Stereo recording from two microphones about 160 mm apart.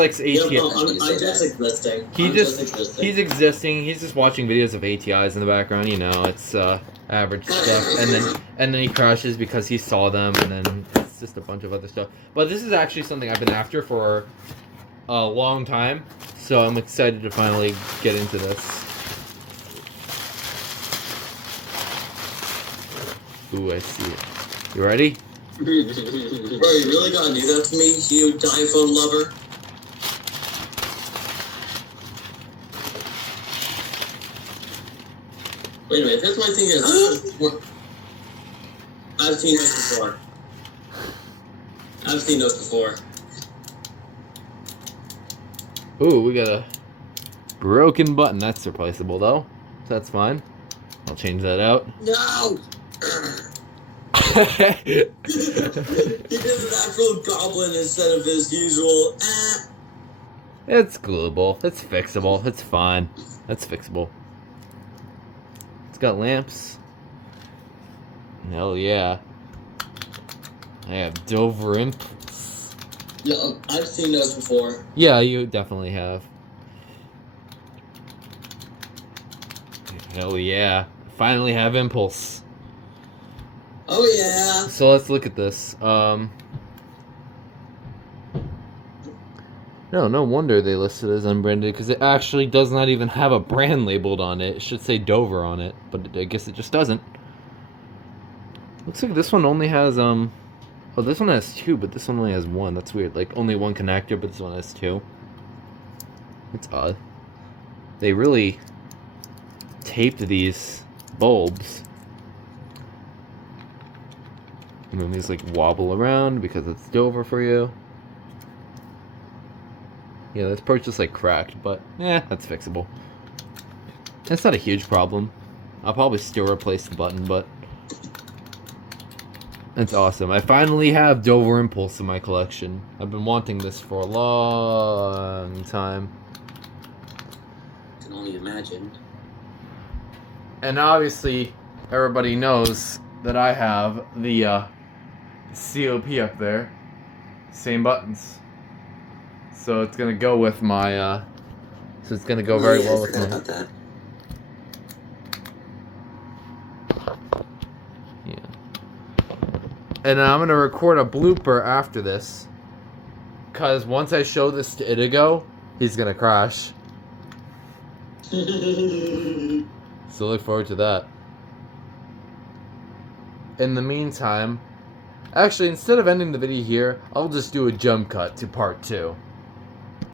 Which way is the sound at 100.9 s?
60° right (ahead or behind).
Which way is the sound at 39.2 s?
70° left (ahead or behind).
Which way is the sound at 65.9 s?
65° right (ahead or behind).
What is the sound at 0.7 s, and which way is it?
Speech, 65° left (ahead or behind).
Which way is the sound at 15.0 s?
40° right (ahead or behind).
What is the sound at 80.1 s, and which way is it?
Speech, 45° right (ahead or behind).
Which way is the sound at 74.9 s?
30° right (ahead or behind).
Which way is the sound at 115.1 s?
55° right (ahead or behind).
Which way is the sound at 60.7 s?
70° right (ahead or behind).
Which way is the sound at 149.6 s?
10° left (ahead or behind).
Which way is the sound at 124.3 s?
70° right (ahead or behind).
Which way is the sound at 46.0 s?
55° right (ahead or behind).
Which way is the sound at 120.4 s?
70° right (ahead or behind).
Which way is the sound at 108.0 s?
65° right (ahead or behind).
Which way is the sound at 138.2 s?
70° left (ahead or behind).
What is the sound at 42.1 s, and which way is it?
Speech, 70° left (ahead or behind).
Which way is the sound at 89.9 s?
25° right (ahead or behind).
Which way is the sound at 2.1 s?
60° right (ahead or behind).